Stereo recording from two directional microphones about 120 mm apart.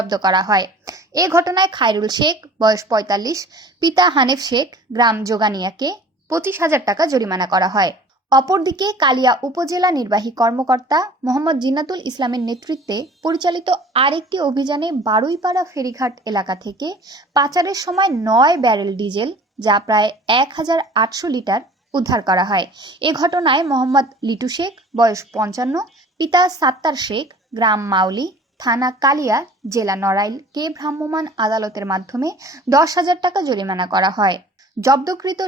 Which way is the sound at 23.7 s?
35° right (ahead or behind).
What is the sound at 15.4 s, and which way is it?
A woman's voice, 30° right (ahead or behind).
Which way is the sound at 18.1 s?
25° right (ahead or behind).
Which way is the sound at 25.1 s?
25° right (ahead or behind).